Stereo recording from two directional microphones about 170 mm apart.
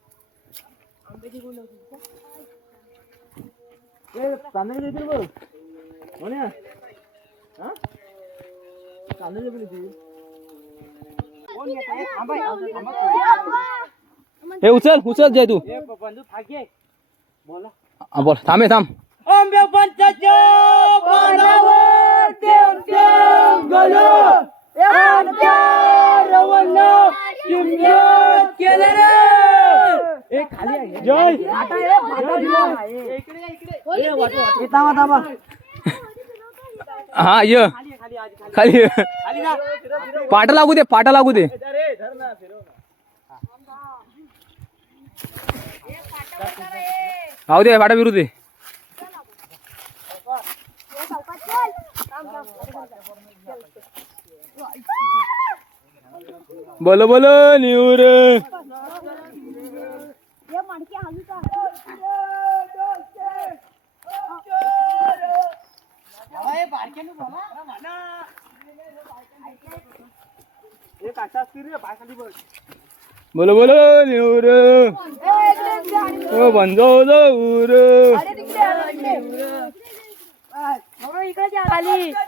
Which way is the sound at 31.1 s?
45° left (ahead or behind).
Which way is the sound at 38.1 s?
5° right (ahead or behind).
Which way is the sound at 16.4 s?
40° left (ahead or behind).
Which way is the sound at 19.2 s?
55° left (ahead or behind).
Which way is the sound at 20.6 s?
45° left (ahead or behind).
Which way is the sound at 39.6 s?
80° right.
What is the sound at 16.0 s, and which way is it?
Speech, 60° left (ahead or behind).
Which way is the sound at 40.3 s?
15° right (ahead or behind).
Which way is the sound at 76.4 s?
65° right (ahead or behind).